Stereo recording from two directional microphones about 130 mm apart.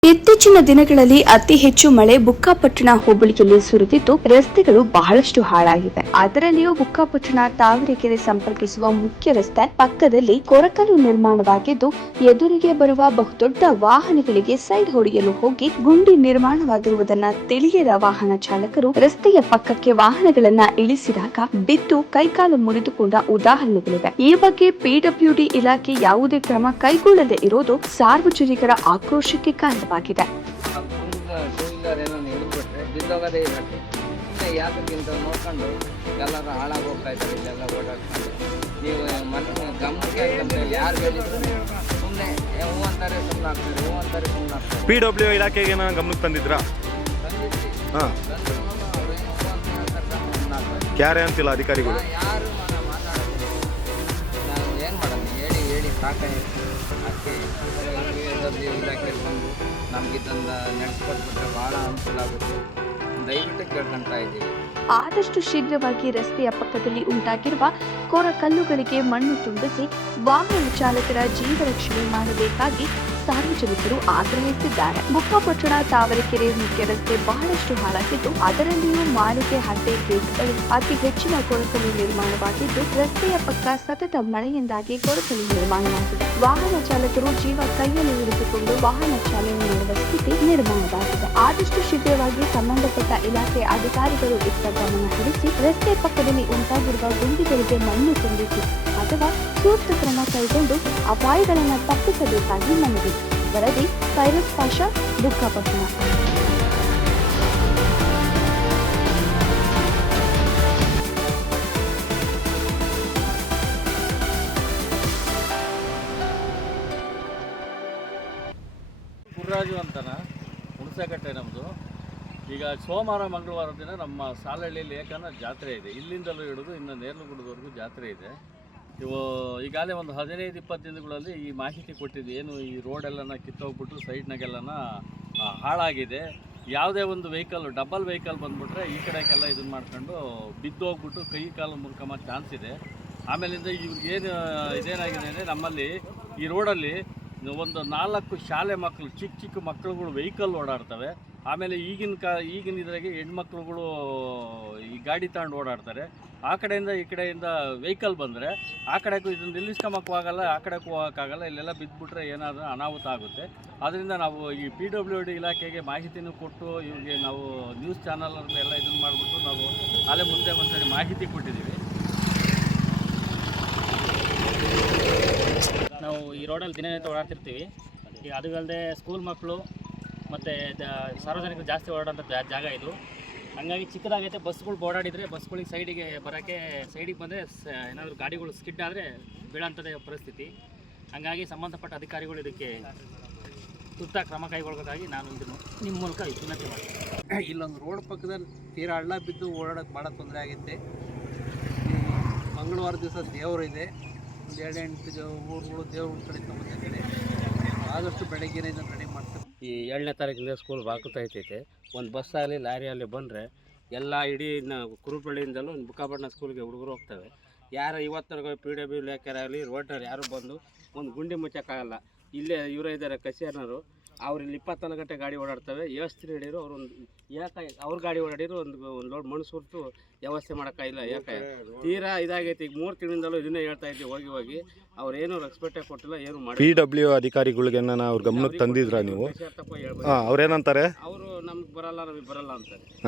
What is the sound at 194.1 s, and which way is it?
Speech, 5° left (ahead or behind).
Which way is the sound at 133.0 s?
Centre (ahead or behind).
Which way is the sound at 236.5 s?
40° right (ahead or behind).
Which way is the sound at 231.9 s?
5° right (ahead or behind).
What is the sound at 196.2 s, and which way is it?
Speech, 55° right (ahead or behind).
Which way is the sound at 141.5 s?
Centre (ahead or behind).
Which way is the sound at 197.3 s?
Centre (ahead or behind).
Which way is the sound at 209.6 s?
5° right (ahead or behind).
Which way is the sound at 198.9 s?
Centre (ahead or behind).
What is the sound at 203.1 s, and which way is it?
Speech, centre (ahead or behind).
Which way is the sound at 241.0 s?
Centre (ahead or behind).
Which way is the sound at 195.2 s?
40° right (ahead or behind).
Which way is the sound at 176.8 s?
Centre (ahead or behind).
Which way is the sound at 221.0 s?
5° left (ahead or behind).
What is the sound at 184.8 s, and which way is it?
Speech, 10° left (ahead or behind).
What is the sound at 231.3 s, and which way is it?
A man's voice, 45° right (ahead or behind).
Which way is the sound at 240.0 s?
30° right (ahead or behind).